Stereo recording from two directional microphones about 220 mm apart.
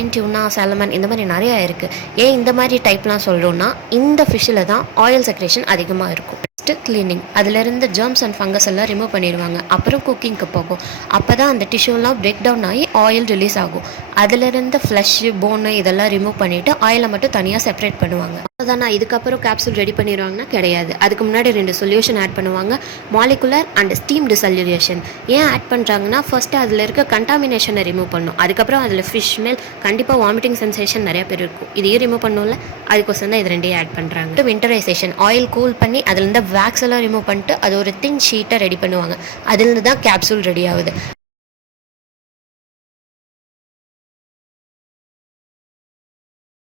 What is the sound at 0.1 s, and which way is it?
A woman's voice, 55° right (ahead or behind).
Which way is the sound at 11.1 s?
45° right (ahead or behind).